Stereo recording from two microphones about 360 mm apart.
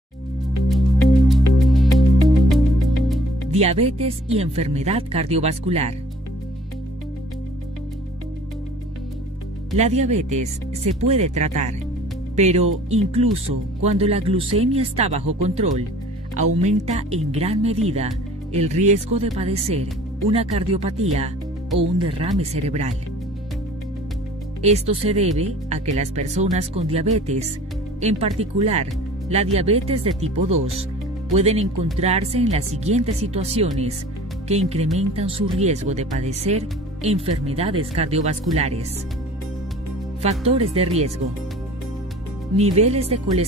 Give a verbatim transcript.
Diabetes y enfermedad cardiovascular. La diabetes se puede tratar, pero incluso cuando la glucemia está bajo control, aumenta en gran medida el riesgo de padecer una cardiopatía o un derrame cerebral. Esto se debe a que las personas con diabetes, en particular la diabetes de tipo dos, pueden encontrarse en las siguientes situaciones que incrementan su riesgo de padecer enfermedades cardiovasculares. Factores de riesgo: niveles de colesterol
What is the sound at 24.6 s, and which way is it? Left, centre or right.
Speech, centre.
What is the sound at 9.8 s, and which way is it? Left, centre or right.
Speech, centre.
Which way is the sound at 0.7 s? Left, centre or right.
Centre.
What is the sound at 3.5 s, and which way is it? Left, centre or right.
Speech, centre.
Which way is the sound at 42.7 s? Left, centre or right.
Centre.